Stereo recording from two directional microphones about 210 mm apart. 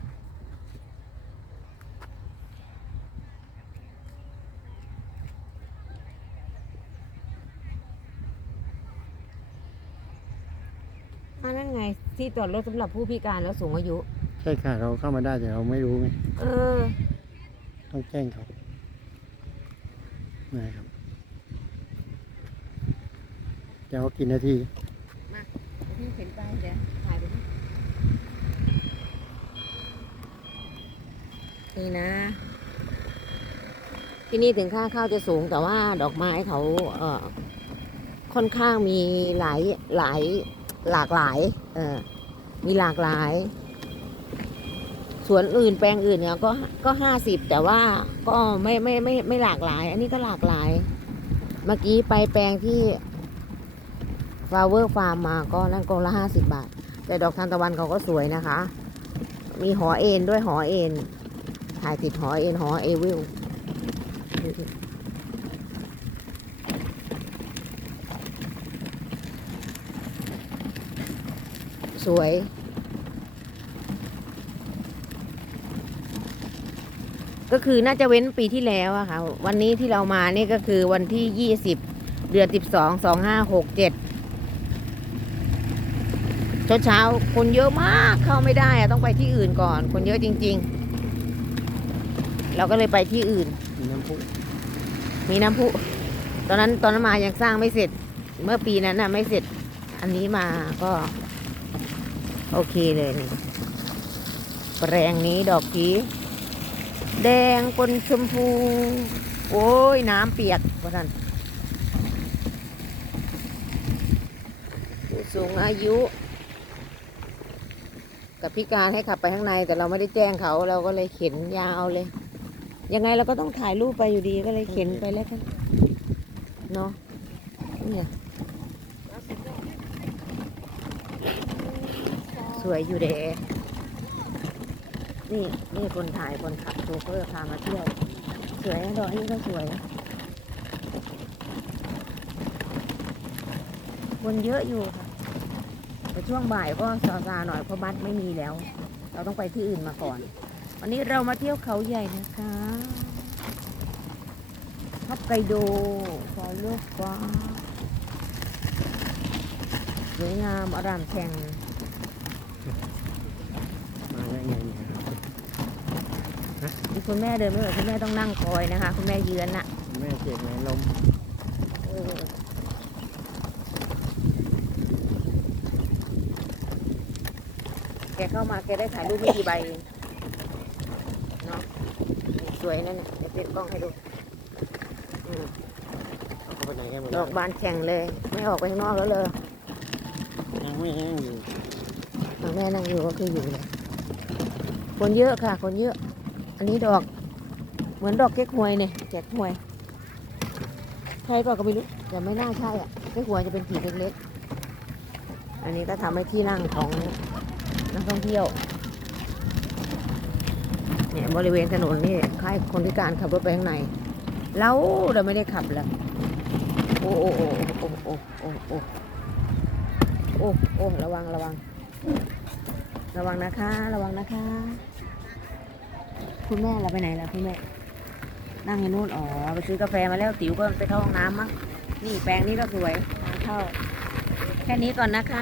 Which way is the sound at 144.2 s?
10° left (ahead or behind).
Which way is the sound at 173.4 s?
15° left (ahead or behind).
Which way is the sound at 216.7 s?
5° left (ahead or behind).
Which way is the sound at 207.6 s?
Centre (ahead or behind).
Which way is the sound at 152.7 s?
15° left (ahead or behind).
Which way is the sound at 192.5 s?
15° left (ahead or behind).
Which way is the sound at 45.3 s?
20° left (ahead or behind).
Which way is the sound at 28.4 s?
50° left (ahead or behind).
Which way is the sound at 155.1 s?
15° left (ahead or behind).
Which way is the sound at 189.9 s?
5° left (ahead or behind).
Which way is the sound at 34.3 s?
25° left (ahead or behind).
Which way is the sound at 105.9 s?
30° left (ahead or behind).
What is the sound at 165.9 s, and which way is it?
Vehicle, 15° left (ahead or behind).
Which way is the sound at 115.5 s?
15° left (ahead or behind).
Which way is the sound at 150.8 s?
10° left (ahead or behind).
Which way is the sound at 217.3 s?
5° left (ahead or behind).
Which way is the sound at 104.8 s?
10° left (ahead or behind).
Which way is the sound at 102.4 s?
10° left (ahead or behind).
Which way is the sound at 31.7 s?
45° left (ahead or behind).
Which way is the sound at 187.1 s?
10° left (ahead or behind).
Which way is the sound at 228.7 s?
15° left (ahead or behind).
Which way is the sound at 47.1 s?
25° left (ahead or behind).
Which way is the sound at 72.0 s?
20° left (ahead or behind).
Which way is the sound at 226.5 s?
Centre (ahead or behind).